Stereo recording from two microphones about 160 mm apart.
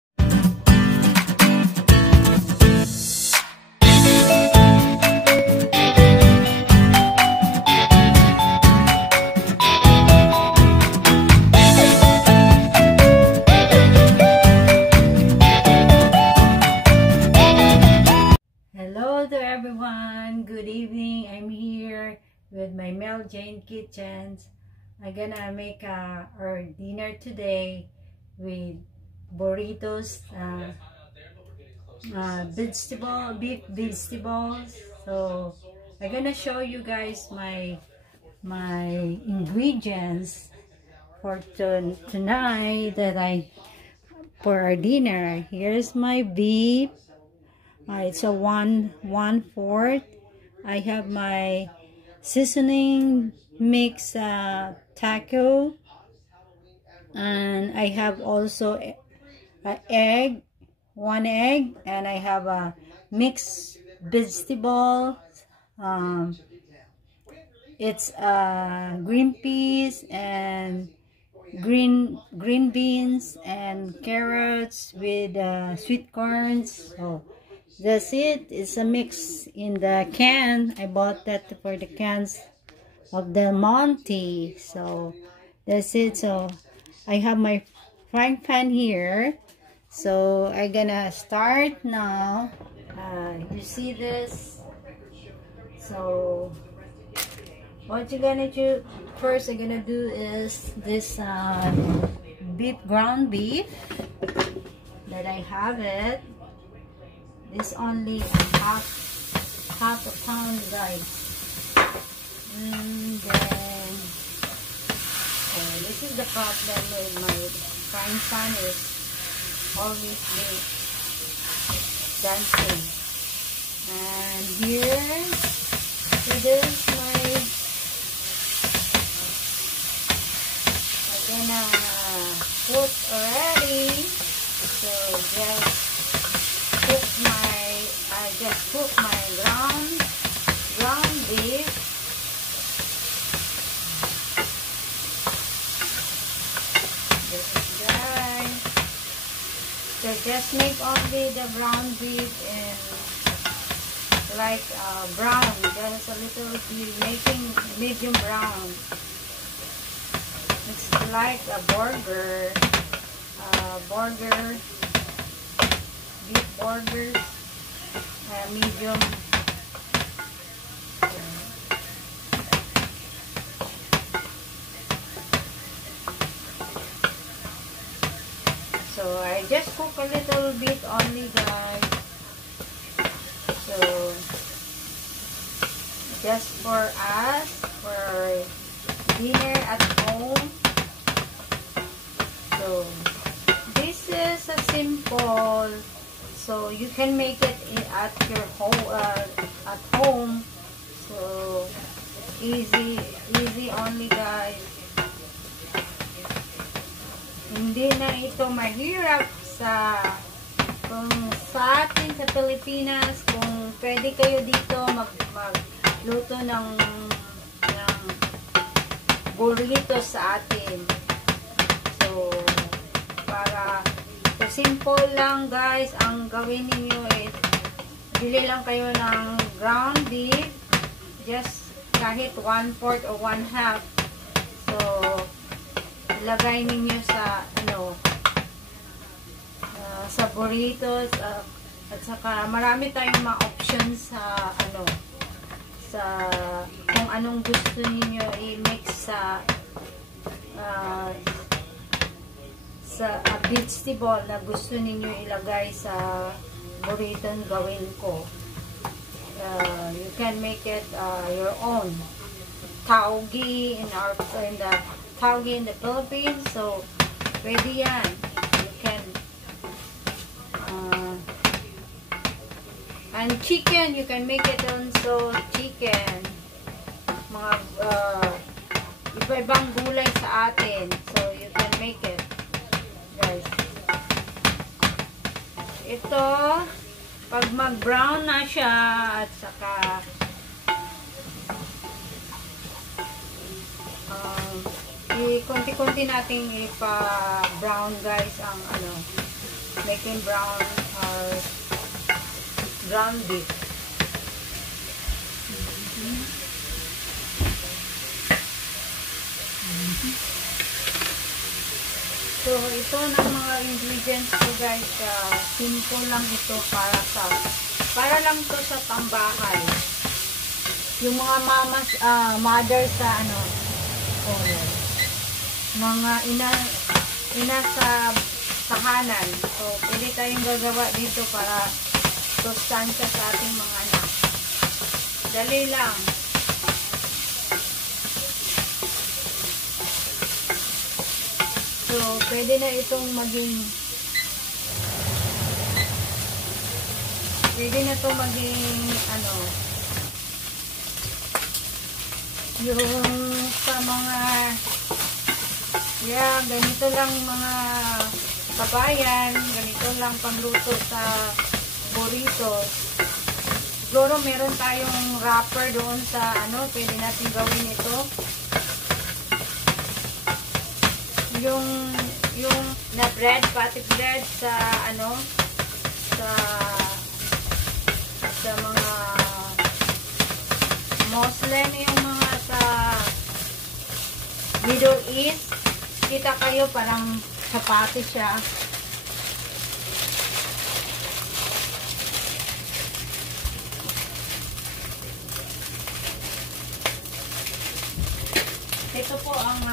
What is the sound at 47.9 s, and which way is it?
Speech, 40° left (ahead or behind).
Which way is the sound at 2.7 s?
Centre (ahead or behind).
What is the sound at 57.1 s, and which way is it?
Speech, 50° left (ahead or behind).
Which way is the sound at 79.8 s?
60° left (ahead or behind).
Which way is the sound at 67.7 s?
40° left (ahead or behind).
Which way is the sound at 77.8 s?
40° left (ahead or behind).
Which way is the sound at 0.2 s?
Centre (ahead or behind).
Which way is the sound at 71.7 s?
40° left (ahead or behind).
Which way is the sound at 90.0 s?
70° left (ahead or behind).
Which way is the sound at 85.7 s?
55° left (ahead or behind).